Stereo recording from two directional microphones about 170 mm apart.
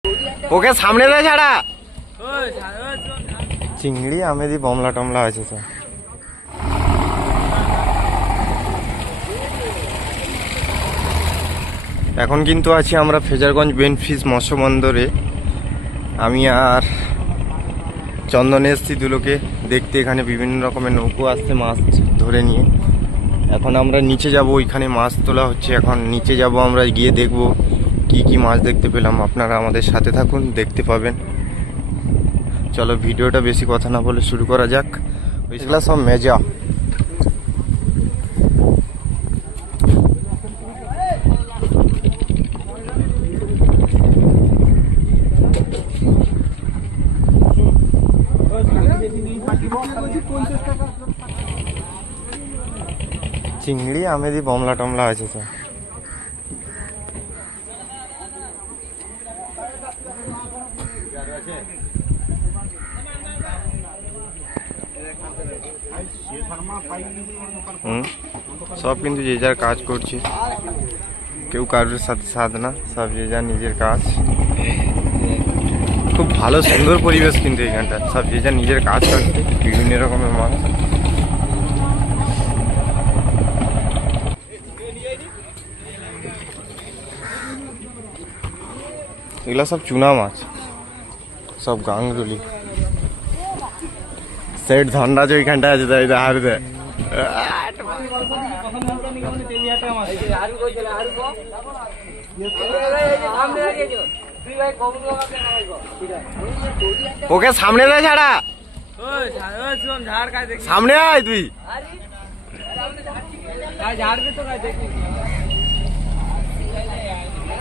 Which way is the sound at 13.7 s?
5° right (ahead or behind).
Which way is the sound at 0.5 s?
5° right (ahead or behind).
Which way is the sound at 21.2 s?
35° right (ahead or behind).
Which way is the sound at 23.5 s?
40° right (ahead or behind).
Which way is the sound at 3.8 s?
15° right (ahead or behind).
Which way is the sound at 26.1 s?
20° right (ahead or behind).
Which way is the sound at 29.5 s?
10° right (ahead or behind).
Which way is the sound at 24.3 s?
20° right (ahead or behind).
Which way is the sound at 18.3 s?
5° right (ahead or behind).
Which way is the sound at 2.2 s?
15° right (ahead or behind).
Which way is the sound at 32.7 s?
25° right (ahead or behind).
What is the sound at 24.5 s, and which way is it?
Speech, 5° right (ahead or behind).